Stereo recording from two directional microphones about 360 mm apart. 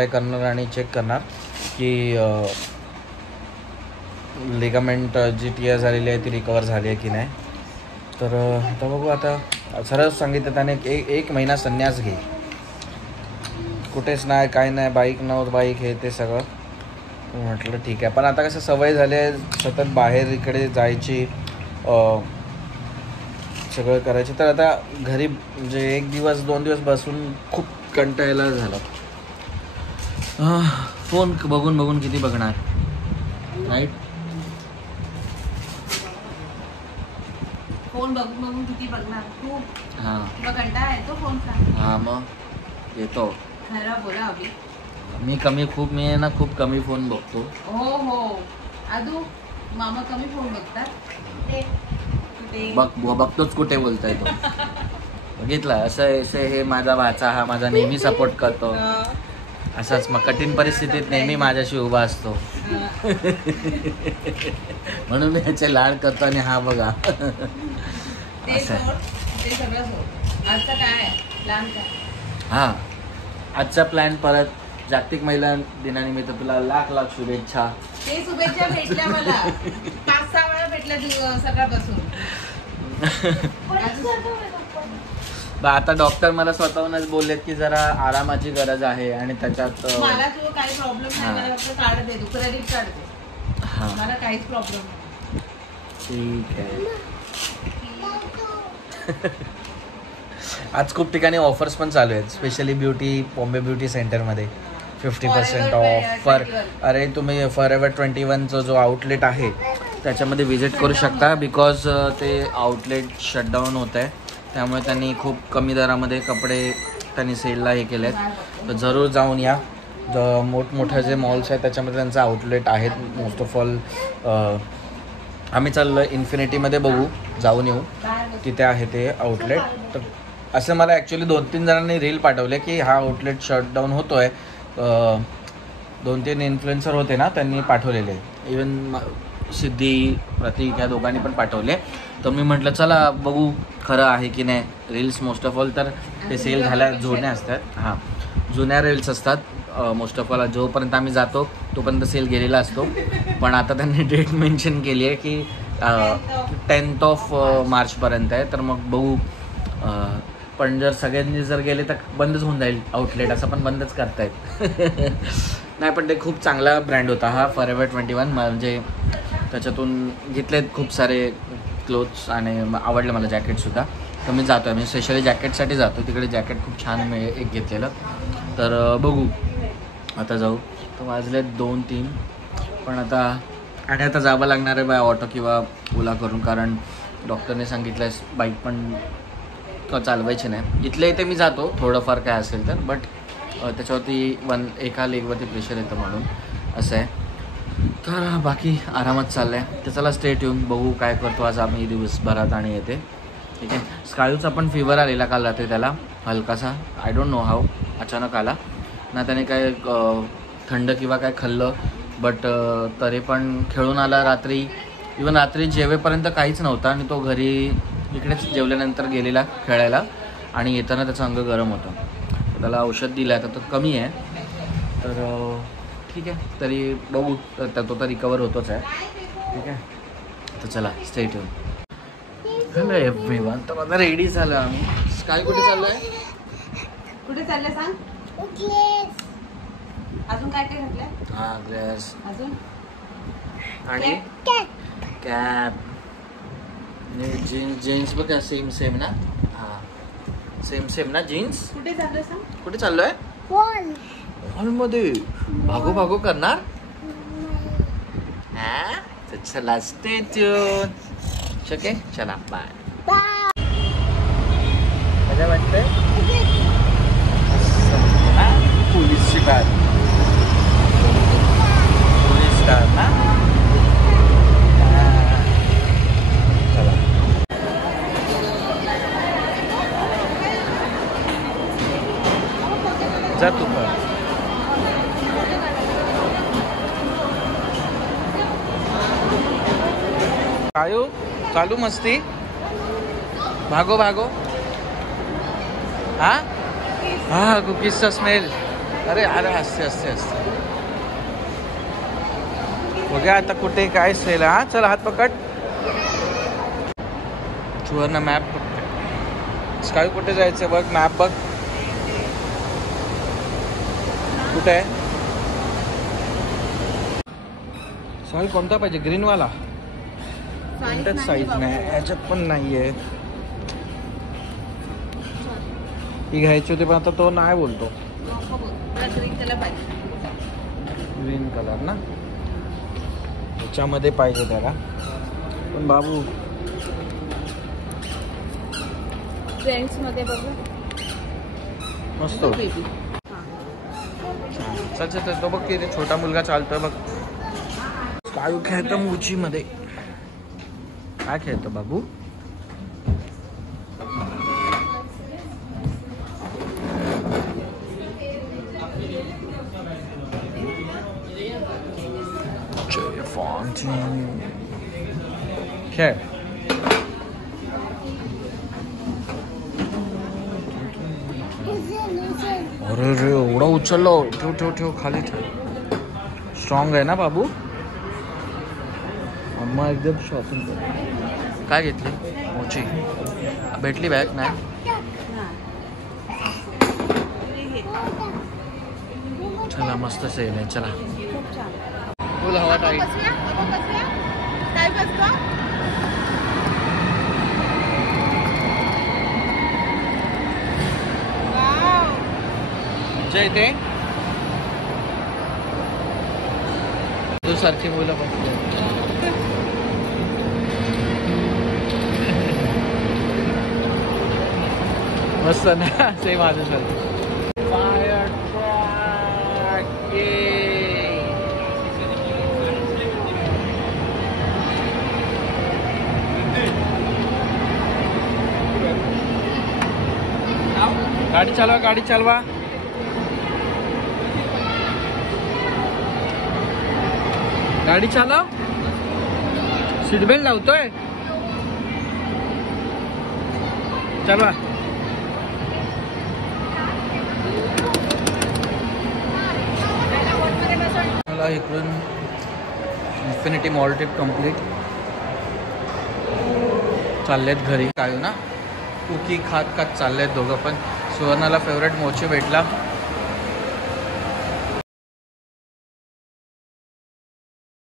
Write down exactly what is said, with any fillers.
करणार आणि चेक करणार की लिगामेंट जी टियर झालेली आहे ती रिकवर झाली आहे की नाही. तर आता बघू. आता सरळ सांगितलं त्याने एक एक महिना संन्यास घे, कुठेच नाही काय नाही, बाईक नव्हतं बाईक हे ते सगळं. म्हटलं ठीक आहे. पण आता कसं सवय झाली आहे सतत बाहेर इकडे जायची, सगळं करायचं. तर आता घरी म्हणजे एक दिवस दोन दिवस बसून खूप कंटाळायला झालं. फोन बघून बघून किती बघणार, राईट? फोन बघून बघून किती बघणार तू? हां, तुला कंटाळा येतो फोनचा? हां, मग येतो. खरं बोला अभि. मी कमी खूप मी ना खूप कमी फोन बघतो. हो हो आदू, मामा कमी फोन बघतात. बघ बघतोच कुठे बोलताय तो. बघितला असं असं हे माझा वाचा हा माझा नेहमी सपोर्ट करतो. असाच मग कठीण परिस्थितीत नेहमी माझ्याशी उभा असतो. म्हणून मी ह्याचे लाड करतो. आणि हा बघा असं हा आजचा प्लॅन. परत जागतिक महिला दिनानिमित्त तुला लाख लाख शुभेच्छा. ते शुभेच्छा भेटल्या मला पाच सहा वेळा भेटल्या सकाळपासून. आता डॉक्टर मला स्वतःहूनच बोललेत की जरा आरामाची गरज आहे आणि त्याच्यात मला तुझं काही प्रॉब्लेम नाही. मला फक्त कार्ड दे, तू क्रेडिट कार्ड दे. हां, मला काहीच प्रॉब्लेम नाही. ठीक आहे. आज खूप ठिकाणी ऑफर्स पण चालू आहेत, स्पेशली ब्युटी बॉम्बे ब्युटी सेंटरमध्ये फिफ्टी पर्सेंट ऑफ. फर अरे तुम्ही फॉर एव्हर ट्वेंटी वनचा जो आउटलेट आहे त्याच्यामध्ये व्हिजिट करू शकता. बिकॉज ते आउटलेट शटडाऊन होत आहे, त्यामुळे त्यांनी खूप कमी दरामध्ये कपडे त्यांनी सेलला हे केले आहेत. तर जरूर जाऊन या. ज मोठमोठ्या जे मॉल्स आहेत त्याच्यामध्ये त्यांचं आउटलेट आहेत मोस्ट ऑफ ऑल. आम्ही चाललो इन्फिनिटीमध्ये, बघू जाऊन येऊ तिथे आहे ते आउटलेट. तर असं मला ॲक्च्युली दोन तीन जणांनी रील पाठवले की हा आउटलेट शटडाऊन होतो आहे. दोन तीन इन्फ्लुएन्सर होते ना त्यांनी पाठवलेले, इवन सिद्धी प्रतीक या दोघांनी पण पाठवले. तर मी म्हटलं चला बघू खरं आहे की नाही. रील्स मोस्ट ऑफ ऑल तर ते सेल झाल्या जुन्या असतात. हां, जुन्या रील्स असतात मोस्ट ऑफ ऑल. जोपर्यंत आम्ही जातो तोपर्यंत सेल गेलेला असतो. पण आता त्यांनी डेट मेन्शन केली आहे की टेन्थ ऑफ मार्चपर्यंत आहे. तर मग बघू. पण जर सगळ्यांनी जर गेले तर बंदच होऊन जाईल आउटलेट, असं पण बंदच करतायत. नाही पण ते खूप चांगला ब्रँड होता हा फॉर एव्हर ट्वेंटी वन. म्हणजे त्याच्यातून घेतलेत खूप सारे क्लोथ्स आणि आवडलं मला जॅकेटसुद्धा. तर मी जातो आहे, मी स्पेशली जॅकेटसाठी जातो तिकडे. जॅकेट खूप छान मी एक घेतलेलं. तर बघू आता जाऊ. तर वाजले दोन तीन पण आता. आणि आता जावं लागणार आहे बाय ऑटो किंवा ओला करून, कारण डॉक्टरने सांगितलं आहे बाईक पण चालवायची नाही. इथल्या इथे मी जातो थोडंफार काय असेल तर, बट त्याच्यावरती वन एका लेगवरती प्रेशर येतं म्हणून असं आहे. तर बाकी आरामात चाललं आहे. तर चला स्टे ट्यून, बघू काय करतो आज आम्ही दिवसभरात आणि येते. ठीक आहे. स्काळूचा पण फिवर आलेला काल रात्री त्याला हलकासा. आय डोंट नो हाऊ, अचानक आला ना. त्याने काय थंड किंवा काय खाल्लं, बट तरी पण खेळून आला रात्री. इवन रात्री जेवेपर्यंत काहीच नव्हता आणि तो घरी इकडेच जेवल्यानंतर गेलेला खेळायला आणि येताना त्याचं अंग गरम होतं. त्याला औषध दिलं आहे तर तो कमी आहे. तर ठीक आहे, तरी बघू. तर तो तर रिकवर होतोच आहे. ठीक आहे. तर चला स्टे ट्यून. Hello everyone. तर आता रेडी झालं आम्ही. काय कुठे चाललो आहे? कुठे चाललंय सांग. अजून काय काय घातलंय? हां ग्लेस. अजून आणि कॅप. जीन्स जीन्स बघा सेम सेम ना. हा सेम सेम ना जीन्स. कुठे चाललोय सांग? कुठे चाललोय? हॉल. हॉल मध्ये भागो भागो करणार. हा तर चला स्टे ट्यून. ओके चला बाय. मजा वाटते. पोलीसची कार. पोलीस कार ना. जा तू पण. आयो चालू मस्ती. भागो भागो. हा हा कुकीजचा स्मेल. अरे अरे हसते हसते हसते. बघा आता कुठे काय सेल. हा चल हात पकड. सुवर्ण मॅप बघते. काय कुठे जायचं बघ. मॅप बघ कुठे आहे. साई कोणता पाहिजे? ग्रीन वाला. कोणताच साईज नाही याच्यात पण नाहीये. ही घ्यायची होती पण आता तो नाही बोलतो. ग्रीन कलर पाहिजे. ग्रीन कलर ना याच्यामध्ये पाहिजे त्याला. पण बाबू ट्रेंड्स मध्ये बघू मस्त. चल चल तो बघ की छोटा मुलगा चालतोय बघ. काय खेळतो मुची मध्ये. काय खेळतो बाबू? खेळ. अरे रे एवढा उचललो. ठेव ठेव ठेव खाली ठेव. स्ट्रॉंग आहे ना बाबू. अम्मा एकदम शॉपिंग कर. काय घेतली? मोची भेटली बॅग नाही. चला मस्त सेल आहे. चला फुल हवा टाईट. मजा येते. तू सारखी मुलं बघते. मस्त ना सेम माझ्यासारखं. Fire truck. गाडी चालवा गाडी चालवा. गाडी चालव. सीट बेल्ट लावतोय. चालवा. मला इकडून इन्फिनिटी मॉल ट्रिप कंप्लीट. चाललेत घरी. काय ना कुकी खात खात चाललेत दोघं पण. सुवर्णाला फेवरेट मोची भेटला.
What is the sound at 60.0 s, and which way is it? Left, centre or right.
A man's voice, centre.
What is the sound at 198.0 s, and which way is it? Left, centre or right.
A man's voice, centre.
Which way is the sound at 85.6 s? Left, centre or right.
Centre.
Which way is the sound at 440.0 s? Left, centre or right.
Centre.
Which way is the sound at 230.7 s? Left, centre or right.
Centre.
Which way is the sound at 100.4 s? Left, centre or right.
Centre.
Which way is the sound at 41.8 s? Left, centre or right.
Centre.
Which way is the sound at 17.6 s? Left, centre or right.
Centre.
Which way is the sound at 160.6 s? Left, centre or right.
Centre.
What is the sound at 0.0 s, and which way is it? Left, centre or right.
Speech, centre.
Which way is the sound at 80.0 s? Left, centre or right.
Left.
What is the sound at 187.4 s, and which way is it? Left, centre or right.
A man's voice, centre.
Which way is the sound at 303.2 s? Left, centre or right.
Centre.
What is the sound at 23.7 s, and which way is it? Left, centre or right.
Speech, centre.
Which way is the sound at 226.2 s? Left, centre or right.
Centre.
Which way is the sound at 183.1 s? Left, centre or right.
Centre.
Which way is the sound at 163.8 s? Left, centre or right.
Centre.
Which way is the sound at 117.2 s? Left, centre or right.
Centre.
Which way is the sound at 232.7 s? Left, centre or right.
Centre.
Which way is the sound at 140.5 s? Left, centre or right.
Centre.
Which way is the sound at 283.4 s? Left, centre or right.
Centre.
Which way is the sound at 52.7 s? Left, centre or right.
Centre.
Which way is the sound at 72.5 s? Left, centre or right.
Centre.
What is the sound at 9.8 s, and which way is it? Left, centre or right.
Speech, centre.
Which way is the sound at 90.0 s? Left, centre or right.
Left.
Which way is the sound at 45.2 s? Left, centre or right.
Centre.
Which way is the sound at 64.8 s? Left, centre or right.
Centre.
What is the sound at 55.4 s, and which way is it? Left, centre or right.
A man's voice, centre.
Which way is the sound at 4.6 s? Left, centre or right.
Centre.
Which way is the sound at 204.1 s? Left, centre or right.
Centre.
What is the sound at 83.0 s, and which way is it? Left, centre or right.
Speech, centre.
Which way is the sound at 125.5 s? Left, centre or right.
Centre.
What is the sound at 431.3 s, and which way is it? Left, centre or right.
Speech, centre.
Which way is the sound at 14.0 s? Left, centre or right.
Centre.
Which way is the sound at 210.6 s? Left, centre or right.
Centre.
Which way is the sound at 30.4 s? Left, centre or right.
Centre.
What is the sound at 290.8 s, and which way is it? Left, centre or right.
A man's voice, centre.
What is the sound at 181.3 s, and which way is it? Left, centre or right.
Speech, centre.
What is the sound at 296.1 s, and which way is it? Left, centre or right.
A man's voice, centre.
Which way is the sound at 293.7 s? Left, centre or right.
Centre.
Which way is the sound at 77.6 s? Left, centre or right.
Centre.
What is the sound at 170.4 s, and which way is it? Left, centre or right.
Speech, centre.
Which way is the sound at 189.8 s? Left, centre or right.
Centre.